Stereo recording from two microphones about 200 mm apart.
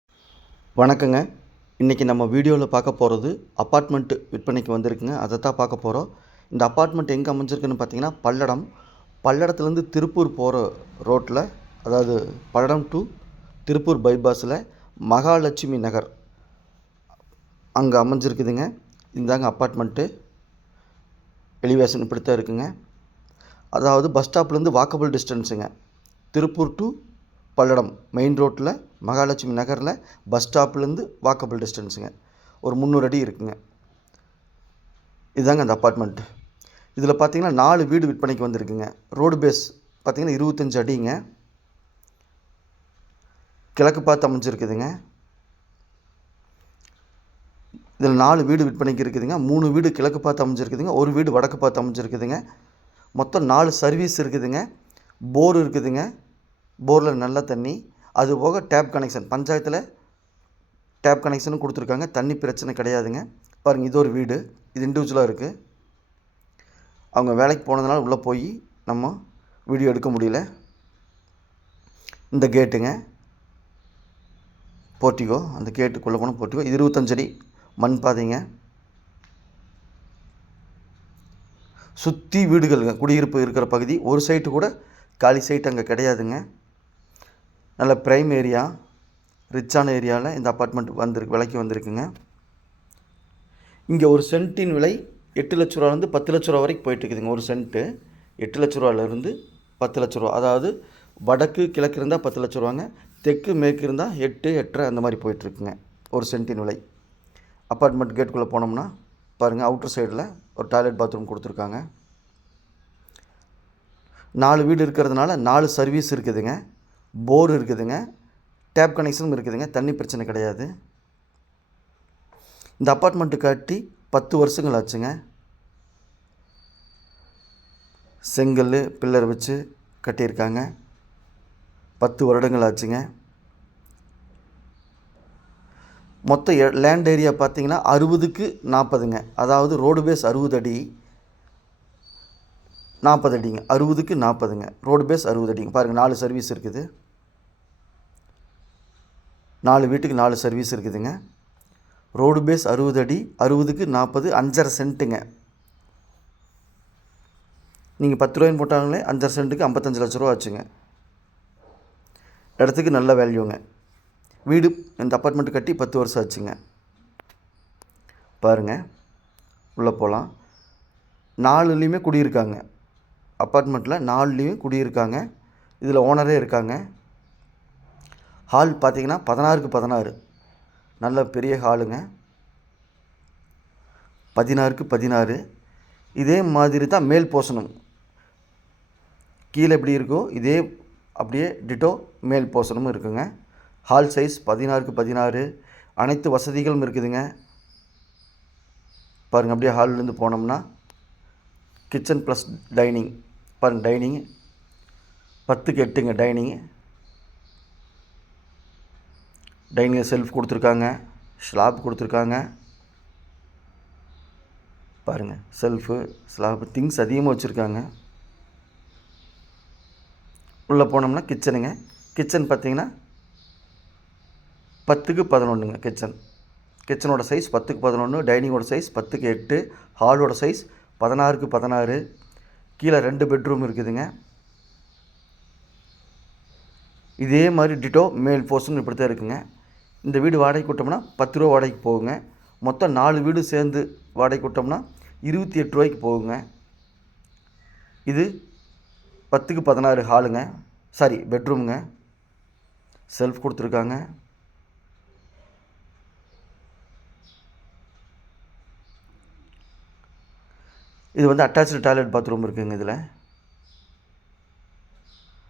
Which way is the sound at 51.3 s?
15° left (ahead or behind).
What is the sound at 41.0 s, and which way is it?
Speech, 10° left (ahead or behind).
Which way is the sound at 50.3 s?
15° left (ahead or behind).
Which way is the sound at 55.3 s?
Centre (ahead or behind).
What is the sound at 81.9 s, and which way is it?
Speech, centre (ahead or behind).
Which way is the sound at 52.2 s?
15° left (ahead or behind).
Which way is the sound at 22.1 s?
5° right (ahead or behind).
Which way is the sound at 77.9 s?
15° left (ahead or behind).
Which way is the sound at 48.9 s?
15° left (ahead or behind).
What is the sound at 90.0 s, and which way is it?
Speech, 10° left (ahead or behind).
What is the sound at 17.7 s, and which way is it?
A man's voice, 5° right (ahead or behind).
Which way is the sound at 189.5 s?
15° left (ahead or behind).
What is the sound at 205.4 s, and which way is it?
Speech, 10° left (ahead or behind).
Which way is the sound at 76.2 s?
Centre (ahead or behind).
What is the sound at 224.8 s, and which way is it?
A man's voice, 10° left (ahead or behind).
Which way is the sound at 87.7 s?
10° left (ahead or behind).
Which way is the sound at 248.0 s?
10° left (ahead or behind).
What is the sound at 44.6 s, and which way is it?
Speech, 10° left (ahead or behind).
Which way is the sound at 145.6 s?
15° left (ahead or behind).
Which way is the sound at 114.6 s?
Centre (ahead or behind).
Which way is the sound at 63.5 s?
15° left (ahead or behind).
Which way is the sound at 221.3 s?
10° left (ahead or behind).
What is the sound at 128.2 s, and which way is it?
Speech, 10° left (ahead or behind).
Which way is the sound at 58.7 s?
15° left (ahead or behind).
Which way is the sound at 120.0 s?
Centre (ahead or behind).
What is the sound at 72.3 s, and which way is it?
Speech, 15° left (ahead or behind).